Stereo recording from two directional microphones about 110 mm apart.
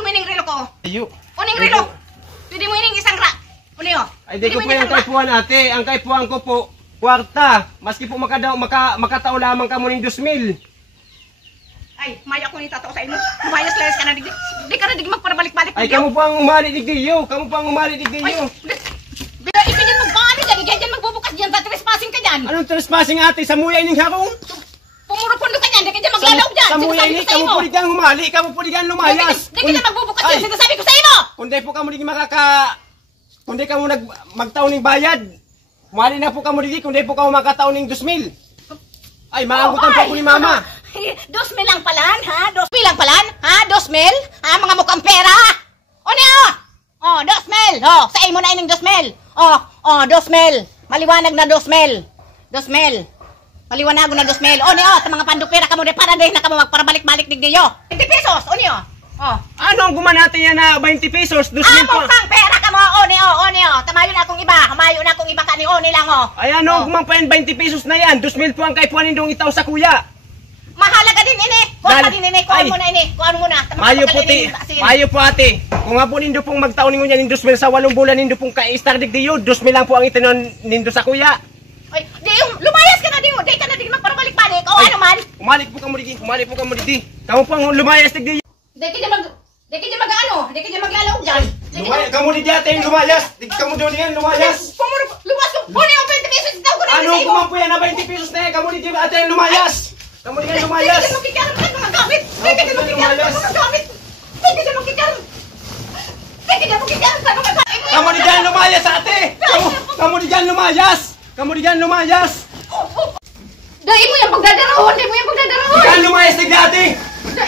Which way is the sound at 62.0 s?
25° left (ahead or behind).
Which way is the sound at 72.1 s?
25° left (ahead or behind).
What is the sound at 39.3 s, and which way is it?
Speech, 5° left (ahead or behind).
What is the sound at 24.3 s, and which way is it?
A child's voice, centre (ahead or behind).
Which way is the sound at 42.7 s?
Centre (ahead or behind).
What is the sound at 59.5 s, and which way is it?
A man's voice, 15° right (ahead or behind).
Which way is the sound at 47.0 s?
10° right (ahead or behind).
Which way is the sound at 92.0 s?
5° left (ahead or behind).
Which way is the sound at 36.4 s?
40° right (ahead or behind).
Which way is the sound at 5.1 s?
25° left (ahead or behind).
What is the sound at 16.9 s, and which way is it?
A woman's voice, 5° left (ahead or behind).